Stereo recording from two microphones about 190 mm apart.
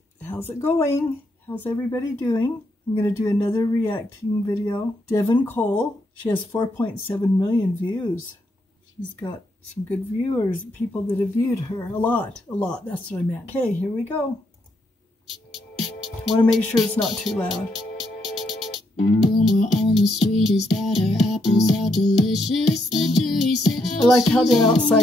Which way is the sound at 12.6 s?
5° left (ahead or behind).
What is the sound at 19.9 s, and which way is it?
Music, centre (ahead or behind).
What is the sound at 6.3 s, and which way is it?
Speech, 20° left (ahead or behind).